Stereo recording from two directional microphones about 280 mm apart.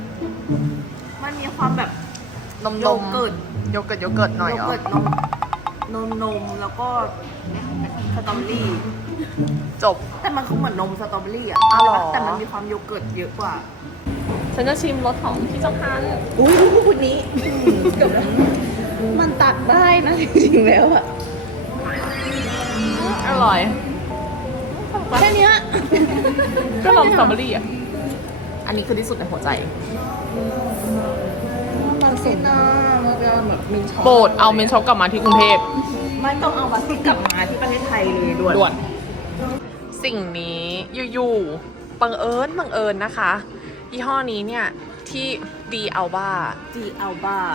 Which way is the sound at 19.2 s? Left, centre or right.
Right.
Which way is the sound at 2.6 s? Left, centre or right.
Centre.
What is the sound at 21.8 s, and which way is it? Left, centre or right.
Music, centre.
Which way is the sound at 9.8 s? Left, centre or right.
Centre.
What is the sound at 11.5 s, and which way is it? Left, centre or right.
Speech, centre.